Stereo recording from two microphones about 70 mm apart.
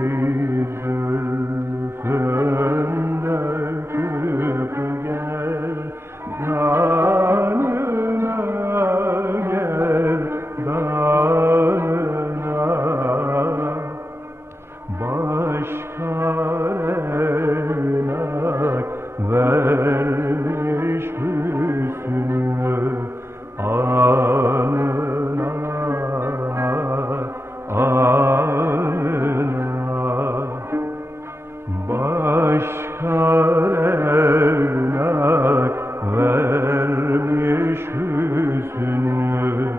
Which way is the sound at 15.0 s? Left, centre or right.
Right.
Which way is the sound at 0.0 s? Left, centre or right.
Right.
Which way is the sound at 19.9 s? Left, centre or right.
Right.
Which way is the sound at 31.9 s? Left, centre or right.
Right.